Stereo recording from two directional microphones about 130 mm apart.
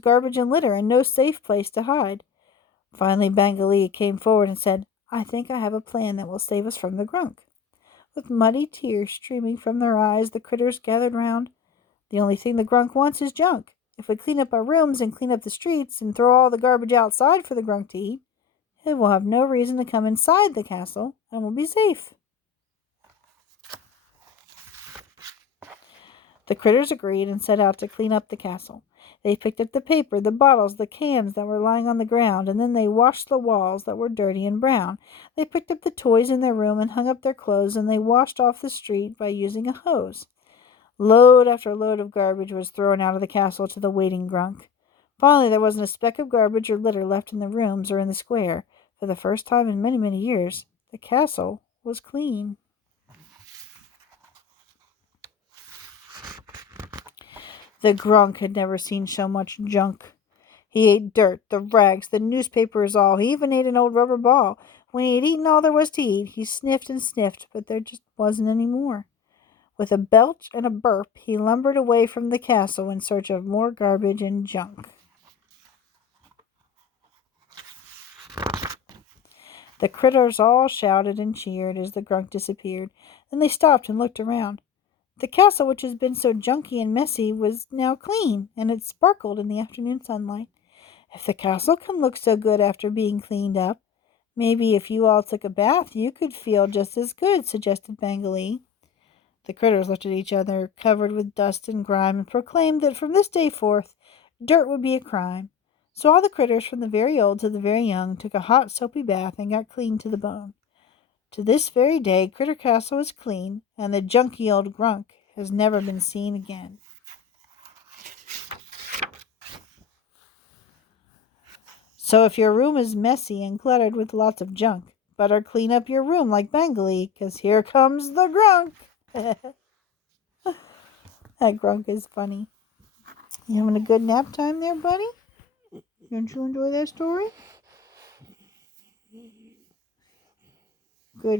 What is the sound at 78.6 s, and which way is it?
Crunch, 25° right (ahead or behind).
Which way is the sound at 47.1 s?
35° left (ahead or behind).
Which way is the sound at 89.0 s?
50° left (ahead or behind).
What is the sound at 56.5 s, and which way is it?
Scratch, 30° right (ahead or behind).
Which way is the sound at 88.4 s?
40° left (ahead or behind).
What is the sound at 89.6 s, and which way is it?
Speech, 35° left (ahead or behind).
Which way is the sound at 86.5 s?
20° left (ahead or behind).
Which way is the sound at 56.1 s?
35° right (ahead or behind).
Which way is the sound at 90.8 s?
50° left (ahead or behind).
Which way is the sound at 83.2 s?
50° left (ahead or behind).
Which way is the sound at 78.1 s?
30° right (ahead or behind).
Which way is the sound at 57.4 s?
40° left (ahead or behind).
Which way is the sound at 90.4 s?
35° left (ahead or behind).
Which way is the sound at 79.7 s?
40° left (ahead or behind).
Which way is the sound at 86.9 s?
50° left (ahead or behind).